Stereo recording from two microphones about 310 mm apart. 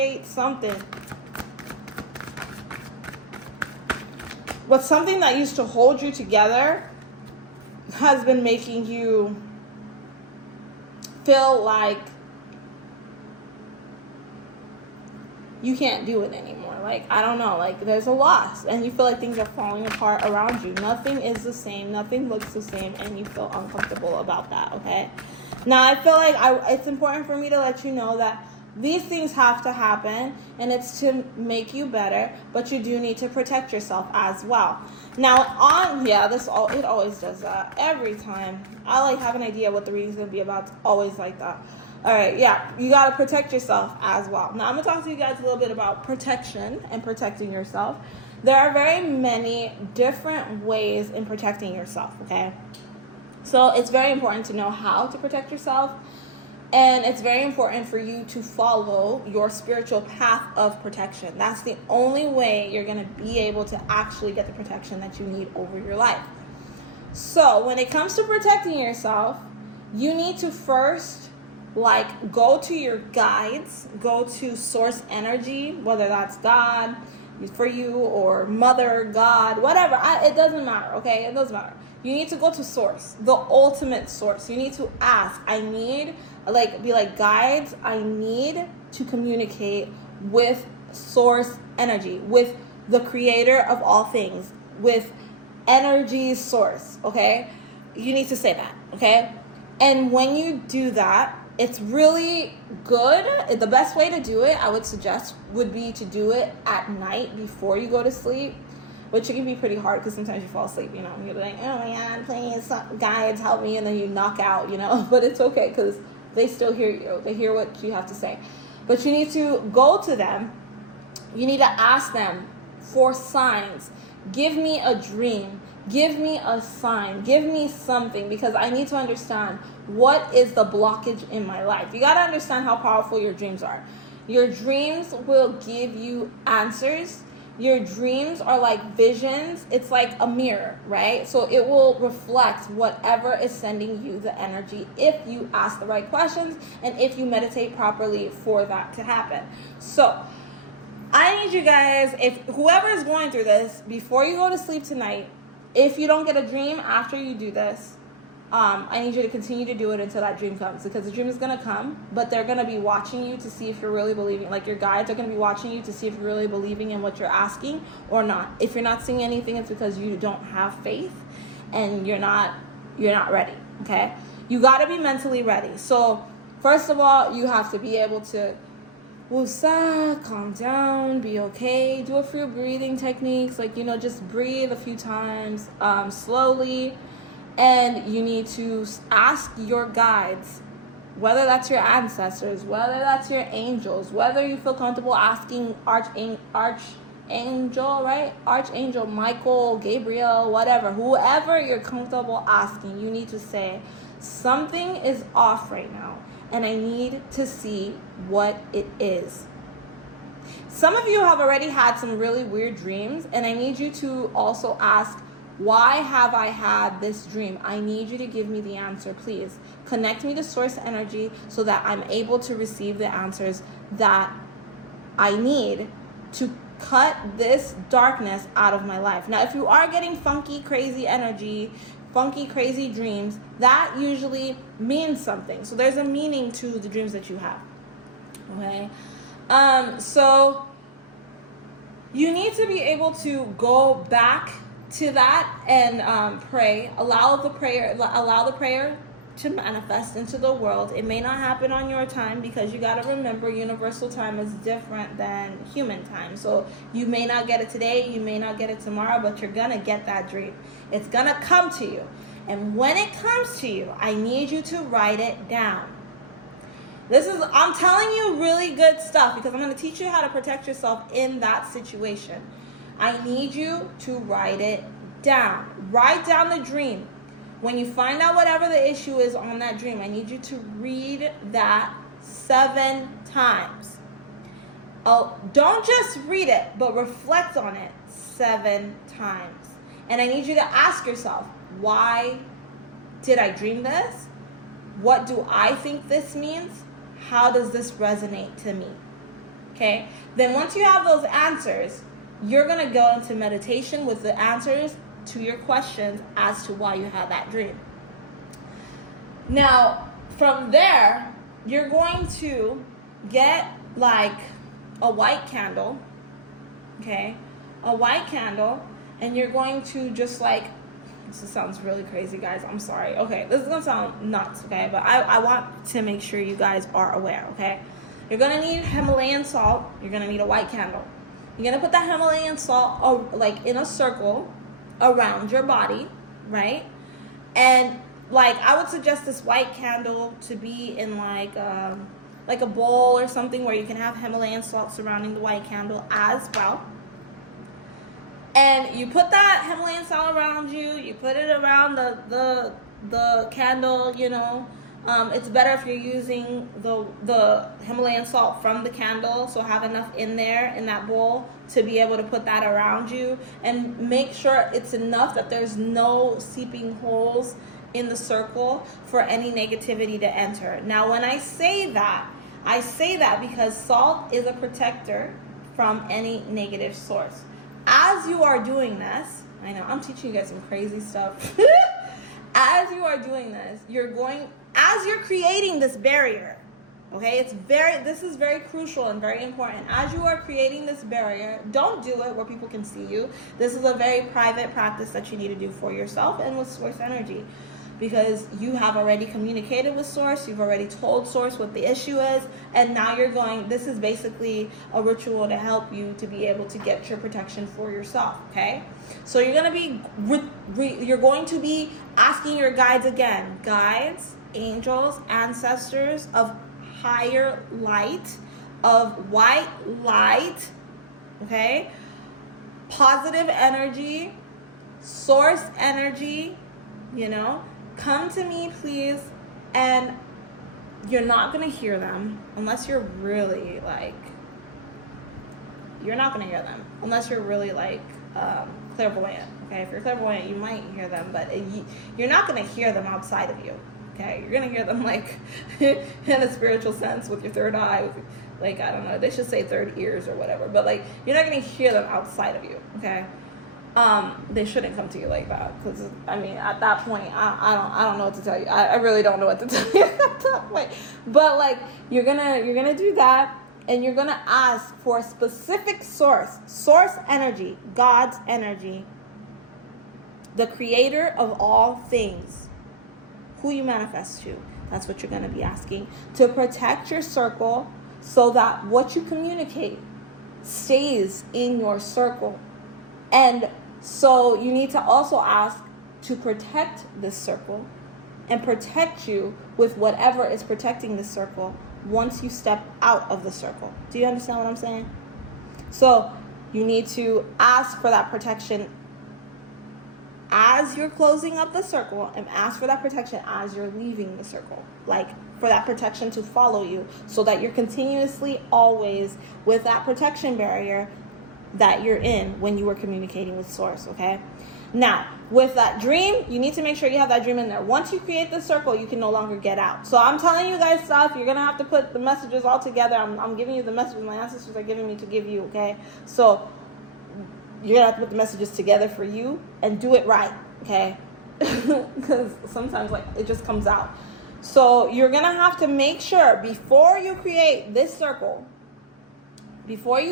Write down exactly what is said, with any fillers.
eight something. What something that used to hold you together has been making you feel like you can't do it anymore. Like, I don't know, like there's a loss and you feel like things are falling apart around you. Nothing is the same. Nothing looks the same and you feel uncomfortable about that, okay? Now, I feel like I, it's important for me to let you know that these things have to happen and it's to make you better, but you do need to protect yourself as well. Now, on, yeah, this all it always does that every time. I like have an idea what the reading's going to be about. It's always like that. All right, yeah, you got to protect yourself as well. Now, I'm going to talk to you guys a little bit about protection and protecting yourself. There are very many different ways in protecting yourself, okay? So it's very important to know how to protect yourself. And it's very important for you to follow your spiritual path of protection. That's the only way you're going to be able to actually get the protection that you need over your life. So when it comes to protecting yourself, you need to first like go to your guides, go to source energy, whether that's God for you or mother, God, whatever. I, it doesn't matter, okay? It doesn't matter. You need to go to source, the ultimate source. You need to ask, I need, like, be like, guides, I need to communicate with source energy, with the creator of all things, with energy source, okay? You need to say that, okay? And when you do that, it's really good. The best way to do it, I would suggest, would be to do it at night before you go to sleep, which it can be pretty hard because sometimes you fall asleep, you know. You're like, oh my God, please, guides, help me, and then you knock out, you know. But it's okay because they still hear you. They hear what you have to say. But you need to go to them. You need to ask them for signs. Give me a dream. Give me a sign. Give me something because I need to understand what is the blockage in my life. You got to understand how powerful your dreams are. Your dreams will give you answers. Your dreams are like visions. It's like a mirror, right? So it will reflect whatever is sending you the energy if you ask the right questions and if you meditate properly for that to happen. So I need you guys, if whoever is going through this, before you go to sleep tonight, if you don't get a dream after you do this, um, I need you to continue to do it until that dream comes, because the dream is going to come, but they're going to be watching you to see if you're really believing. Like your guides are going to be watching you to see if you're really believing in what you're asking or not. If you're not seeing anything, it's because you don't have faith and you're not, you're not ready, okay? You got to be mentally ready. So first of all, you have to be able to woosah, calm down, be okay. Do a few breathing techniques, like, you know, just breathe a few times um, slowly. And you need to ask your guides, whether that's your ancestors, whether that's your angels, whether you feel comfortable asking Archangel, Archangel, right? Archangel Michael, Gabriel, whatever, whoever you're comfortable asking, you need to say, something is off right now, and I need to see what it is. Some of you have already had some really weird dreams, and I need you to also ask, why have I had this dream? I need you to give me the answer, please. Connect me to source energy so that I'm able to receive the answers that I need to cut this darkness out of my life. Now, if you are getting funky, crazy energy, funky, crazy dreams, that usually means something. So there's a meaning to the dreams that you have, okay? Um, so you need to be able to go back to that and um, pray. Allow the prayer, allow the prayer to manifest into the world. It may not happen on your time because you got to remember universal time is different than human time. So you may not get it today, you may not get it tomorrow, but you're gonna get that dream. It's gonna come to you. And when it comes to you, I need you to write it down. This is, I'm telling you really good stuff because I'm gonna teach you how to protect yourself in that situation. I need you to write it down. Write down the dream. When you find out whatever the issue is on that dream, I need you to read that seven times. Oh, don't just read it, but reflect on it seven times. And I need you to ask yourself, why did I dream this? What do I think this means? How does this resonate to me? Okay? Then once you have those answers, you're going to go into meditation with the answers to your questions as to why you had that dream. Now, from there, you're going to get like a white candle, okay? A white candle, and you're going to just like, this sounds really crazy, guys. I'm sorry. Okay, this is going to sound nuts, okay? But I, I want to make sure you guys are aware, okay? You're going to need Himalayan salt. You're going to need a white candle. You're going to put that Himalayan salt uh, like in a circle around your body, right? And like I would suggest this white candle to be in like a, like a bowl or something where you can have Himalayan salt surrounding the white candle as well. And you put that Himalayan salt around you. You put it around the the the candle. You know, um, it's better if you're using the the Himalayan salt from the candle. So have enough in there in that bowl to be able to put that around you, and make sure it's enough that there's no seeping holes in the circle for any negativity to enter. Now, when I say that, I say that because salt is a protector from any negative source. As you are doing this, I know I'm teaching you guys some crazy stuff. As you are doing this, you're going, as you're creating this barrier, okay, it's very, this is very crucial and very important. As you are creating this barrier, don't do it where people can see you. This is a very private practice that you need to do for yourself and with source energy, because you have already communicated with source, you've already told source what the issue is, and now you're going, this is basically a ritual to help you to be able to get your protection for yourself, okay? So you're going to be, re, re, you're going to be asking your guides again, guides, angels, ancestors of higher light, of white light, okay? Positive energy, source energy, you know? Come to me, please. And you're not going to hear them unless you're really like, you're not going to hear them unless you're really like um, clairvoyant. Okay, if you're clairvoyant, you might hear them, but it, you're not going to hear them outside of you. Okay, you're going to hear them like in a spiritual sense with your third eye, with, like, I don't know, they should say third ears or whatever, but like, you're not going to hear them outside of you. Okay. Um, they shouldn't come to you like that, because I mean, at that point, I, I don't, I don't know what to tell you. I, I really don't know what to tell you at that point. But like, you're gonna, you're gonna do that, and you're gonna ask for a specific source, source energy, God's energy, the creator of all things, who you manifest to. That's what you're gonna be asking, to protect your circle, so that what you communicate stays in your circle. And so you need to also ask to protect this circle and protect you with whatever is protecting the circle once you step out of the circle. Do you understand what I'm saying? So you need to ask for that protection as you're closing up the circle, and ask for that protection as you're leaving the circle. Like, for that protection to follow you, so that you're continuously always with that protection barrier that you're in when you were communicating with source, okay? Now, with that dream, you need to make sure you have that dream in there. Once you create the circle, you can no longer get out. So I'm telling you guys stuff. You're going to have to put the messages all together. I'm, I'm giving you the messages my ancestors are giving me to give you, okay? So you're going to have to put the messages together for you and do it right, okay? Because sometimes, like, it just comes out. So you're going to have to make sure before you create this circle, before you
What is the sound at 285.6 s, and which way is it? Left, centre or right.
A woman's voice, centre.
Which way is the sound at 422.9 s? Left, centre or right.
Right.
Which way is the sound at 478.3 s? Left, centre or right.
Right.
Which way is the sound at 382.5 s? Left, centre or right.
Right.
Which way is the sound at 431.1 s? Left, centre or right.
Right.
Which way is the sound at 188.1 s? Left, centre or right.
Centre.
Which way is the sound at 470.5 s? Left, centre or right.
Right.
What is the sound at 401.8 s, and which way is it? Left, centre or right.
A woman's voice, right.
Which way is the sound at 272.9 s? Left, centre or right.
Right.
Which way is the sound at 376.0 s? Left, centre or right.
Right.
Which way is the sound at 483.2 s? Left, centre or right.
Right.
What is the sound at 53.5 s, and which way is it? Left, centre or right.
A woman's voice, centre.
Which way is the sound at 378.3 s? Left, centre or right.
Right.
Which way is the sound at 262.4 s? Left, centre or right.
Right.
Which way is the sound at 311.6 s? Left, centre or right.
Right.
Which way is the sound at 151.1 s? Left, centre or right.
Right.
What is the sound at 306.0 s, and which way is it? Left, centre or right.
A woman's voice, right.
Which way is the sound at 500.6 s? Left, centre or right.
Right.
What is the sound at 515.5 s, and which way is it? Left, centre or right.
A woman's voice, right.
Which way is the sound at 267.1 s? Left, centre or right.
Right.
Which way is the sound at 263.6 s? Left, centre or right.
Right.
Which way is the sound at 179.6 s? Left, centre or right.
Right.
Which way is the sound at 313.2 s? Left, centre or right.
Right.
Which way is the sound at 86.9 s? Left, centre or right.
Right.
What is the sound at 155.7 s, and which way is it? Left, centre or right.
A woman's voice, centre.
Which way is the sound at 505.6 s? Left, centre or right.
Right.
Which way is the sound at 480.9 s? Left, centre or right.
Right.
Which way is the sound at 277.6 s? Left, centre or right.
Right.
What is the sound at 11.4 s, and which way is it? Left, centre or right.
A woman's voice, centre.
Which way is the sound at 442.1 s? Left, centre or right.
Right.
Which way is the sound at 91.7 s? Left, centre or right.
Centre.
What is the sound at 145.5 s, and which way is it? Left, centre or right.
A woman's voice, centre.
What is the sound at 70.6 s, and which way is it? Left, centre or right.
A woman's voice, centre.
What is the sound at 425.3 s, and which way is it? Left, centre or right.
A woman's voice, right.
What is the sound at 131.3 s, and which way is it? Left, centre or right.
A woman's voice, centre.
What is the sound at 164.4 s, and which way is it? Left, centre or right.
A woman's voice, centre.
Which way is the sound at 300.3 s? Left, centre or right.
Right.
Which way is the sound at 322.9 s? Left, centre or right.
Right.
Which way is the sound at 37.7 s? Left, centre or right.
Centre.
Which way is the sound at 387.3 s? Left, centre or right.
Right.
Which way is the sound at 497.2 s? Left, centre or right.
Centre.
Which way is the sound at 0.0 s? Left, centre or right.
Centre.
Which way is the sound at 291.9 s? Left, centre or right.
Centre.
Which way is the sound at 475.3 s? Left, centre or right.
Right.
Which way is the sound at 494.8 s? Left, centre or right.
Right.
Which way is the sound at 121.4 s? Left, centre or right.
Right.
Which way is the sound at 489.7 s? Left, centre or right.
Right.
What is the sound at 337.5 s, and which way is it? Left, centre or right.
A woman's voice, right.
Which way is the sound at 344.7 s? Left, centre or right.
Right.